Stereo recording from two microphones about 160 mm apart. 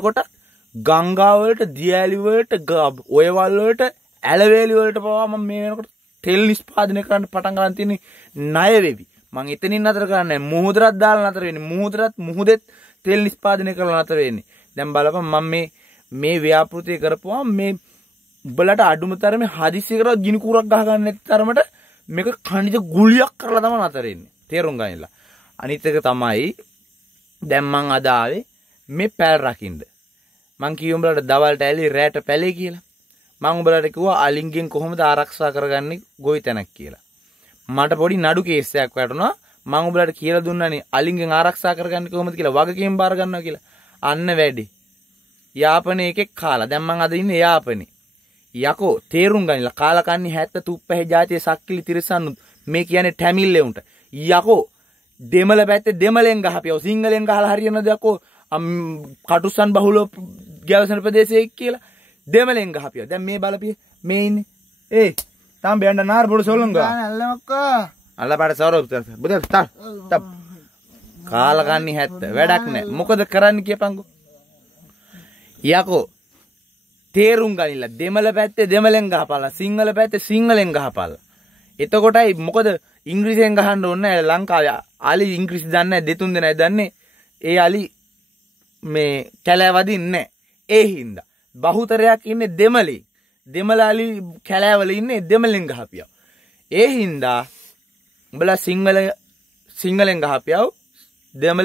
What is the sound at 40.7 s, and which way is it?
Speech, 10° right (ahead or behind).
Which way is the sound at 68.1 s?
Centre (ahead or behind).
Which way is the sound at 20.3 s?
10° right (ahead or behind).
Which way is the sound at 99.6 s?
5° right (ahead or behind).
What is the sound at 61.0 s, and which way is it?
A man's voice, 5° right (ahead or behind).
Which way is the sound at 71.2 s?
15° right (ahead or behind).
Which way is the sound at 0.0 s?
10° right (ahead or behind).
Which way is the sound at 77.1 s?
10° right (ahead or behind).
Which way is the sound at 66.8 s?
20° left (ahead or behind).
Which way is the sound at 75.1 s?
10° right (ahead or behind).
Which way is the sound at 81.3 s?
Centre (ahead or behind).